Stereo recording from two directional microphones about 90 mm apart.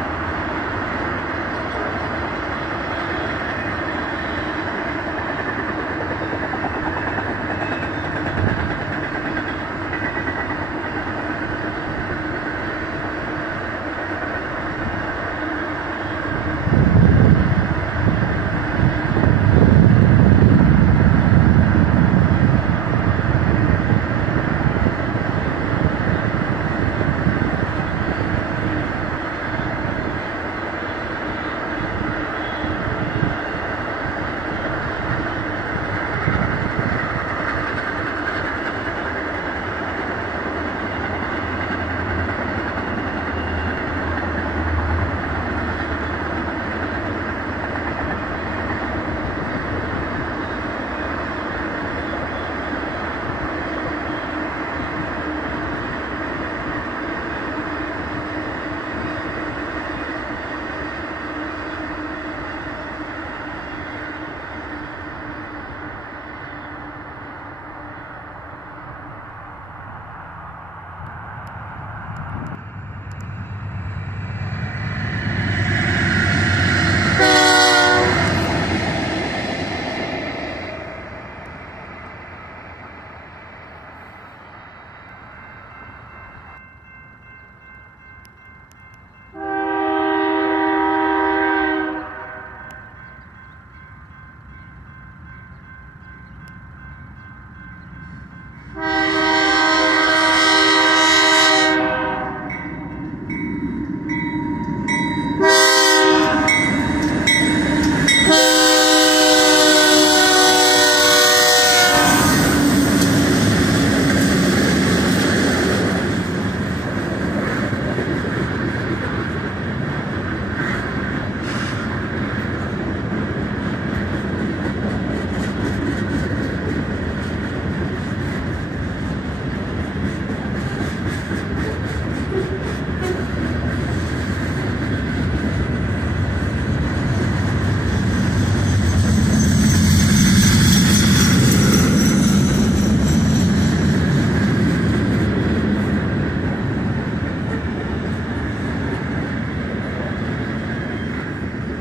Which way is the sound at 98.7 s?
55° left (ahead or behind).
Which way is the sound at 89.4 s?
30° left (ahead or behind).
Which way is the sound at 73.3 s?
25° left (ahead or behind).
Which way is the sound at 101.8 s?
15° left (ahead or behind).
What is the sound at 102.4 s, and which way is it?
Music, 45° left (ahead or behind).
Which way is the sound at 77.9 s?
30° left (ahead or behind).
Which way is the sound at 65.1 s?
45° left (ahead or behind).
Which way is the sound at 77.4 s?
50° left (ahead or behind).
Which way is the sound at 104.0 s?
45° left (ahead or behind).